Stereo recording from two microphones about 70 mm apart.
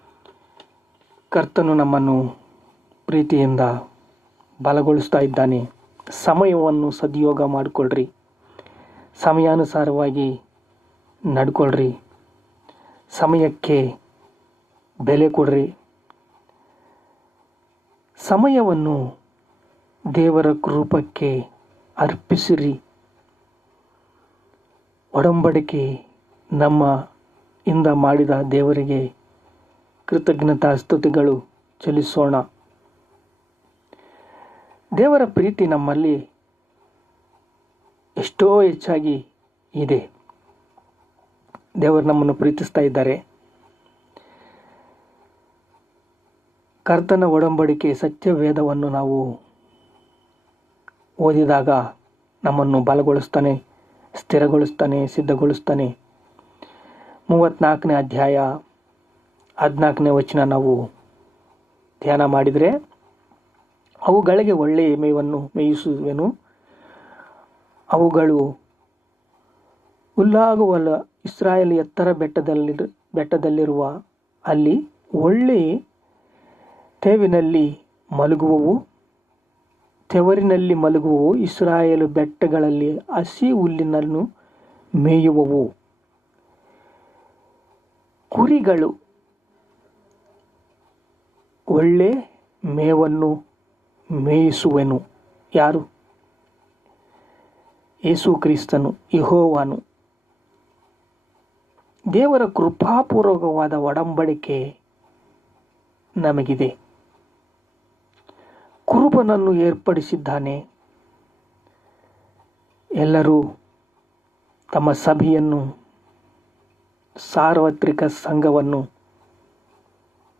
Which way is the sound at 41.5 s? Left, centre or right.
Right.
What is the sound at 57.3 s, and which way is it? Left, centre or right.
Speech, right.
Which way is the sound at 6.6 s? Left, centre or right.
Right.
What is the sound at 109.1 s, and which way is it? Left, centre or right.
Speech, right.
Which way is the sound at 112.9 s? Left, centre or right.
Right.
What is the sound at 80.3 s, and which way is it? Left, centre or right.
Speech, right.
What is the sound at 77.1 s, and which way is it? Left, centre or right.
Speech, right.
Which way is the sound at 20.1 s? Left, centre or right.
Right.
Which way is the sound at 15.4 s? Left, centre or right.
Right.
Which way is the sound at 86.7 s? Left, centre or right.
Right.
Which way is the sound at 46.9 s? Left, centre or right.
Right.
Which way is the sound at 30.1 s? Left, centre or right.
Right.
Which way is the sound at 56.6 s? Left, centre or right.
Right.